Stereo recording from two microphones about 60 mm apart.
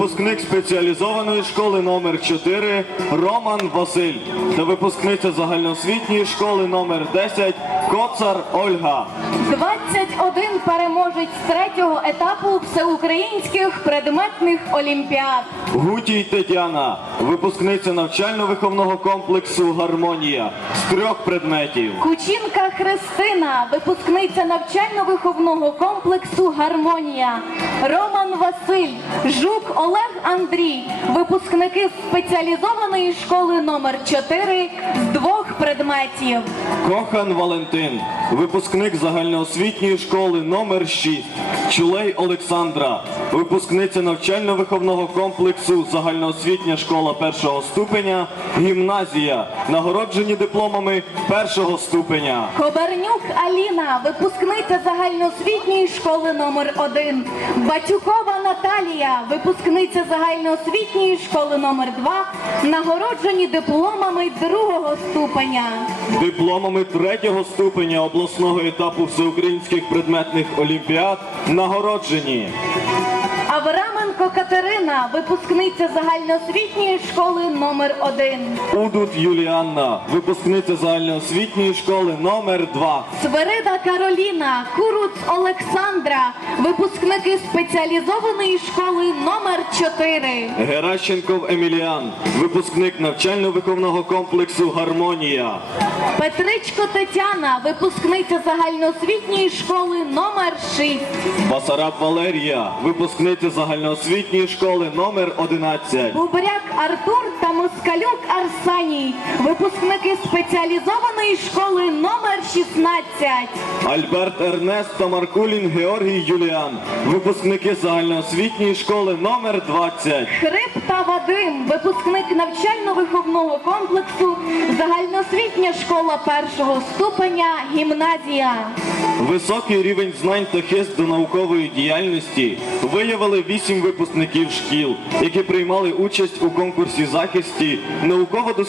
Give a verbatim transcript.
Випускник спеціалізованої школи номер чотири Роман Василь та випускниця загальноосвітньої школи номер десять Коцар Ольга. двадцять один переможець третього етапу всеукраїнських предметних олімпіад. Гутій Тетяна, випускниця навчально-виховного комплексу «Гармонія» з трьох предметів. Кучинка Христина, випускниця навчально-виховного комплексу «Гармонія». Роман Василь, Жук Олег Андрій, випускники спеціалізованої школи номер чотири з двох предметів. Кохан Валентин, випускник загальноосвітньої школи номер шість. Чулей Олександра, випускниця навчально-виховного комплексу «Загальноосвітня школа першого ступеня», гімназія, нагороджені дипломами першого ступеня. Кобернюк Аліна, випускниця загальноосвітньої школи номер один. Батюкова Наталія, випускниця загальноосвітньої школи номер два, нагороджені дипломами другого ступеня. Дипломами третього ступеня обласного етапу всеукраїнських предметних олімпіад нагороджені Авраменко Катерина, випускниця загальноосвітньої школи номер один. Удут Юліанна, випускниця загальноосвітньої школи номер два. Свирида Кароліна, Куруц Олександра, випускники спеціалізованої школи номер чотири. Геращенков Еміліан, випускник навчально-виховного комплексу «Гармонія». Петричко Тетяна, випускниця загальноосвітньої школи номер шість. Басараб Валерія, випускниця загальноосвітньої школи номер одинадцять. Бубряк Артур та Москалюк Арсеній, випускники спеціалізованої школи номер шістнадцять. Альберт Ернест та Маркулін Георгій Юліан, випускники загальноосвітньої школи номер двадцять. Хрип та Вадим, випускник навчально-виховного комплексу загальноосвітня школа першого ступеня, гімназія. Високий рівень знань та хист до наукової діяльності виявили вісім випускників шкіл, які приймали участь у конкурсі захисті науково-дослідної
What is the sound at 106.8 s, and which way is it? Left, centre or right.
A woman's voice, left.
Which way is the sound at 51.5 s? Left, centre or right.
Centre.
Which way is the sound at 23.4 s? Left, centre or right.
Centre.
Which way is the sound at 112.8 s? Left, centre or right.
Left.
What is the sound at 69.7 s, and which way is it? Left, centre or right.
A man's voice, centre.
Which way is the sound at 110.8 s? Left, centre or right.
Centre.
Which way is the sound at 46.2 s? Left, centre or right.
Centre.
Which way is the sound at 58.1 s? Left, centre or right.
Left.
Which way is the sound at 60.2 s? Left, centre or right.
Left.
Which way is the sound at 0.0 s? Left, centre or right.
Centre.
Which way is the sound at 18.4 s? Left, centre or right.
Centre.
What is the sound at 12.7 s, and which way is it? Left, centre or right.
A man's voice, centre.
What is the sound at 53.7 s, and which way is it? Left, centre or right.
A woman's voice, left.